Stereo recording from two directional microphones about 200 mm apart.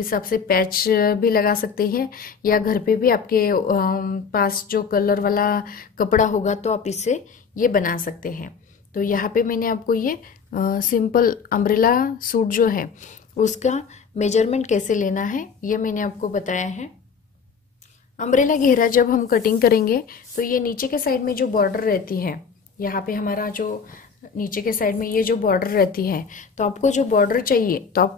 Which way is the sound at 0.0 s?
45° left (ahead or behind).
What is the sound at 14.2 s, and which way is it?
Speech, 35° left (ahead or behind).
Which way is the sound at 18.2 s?
40° left (ahead or behind).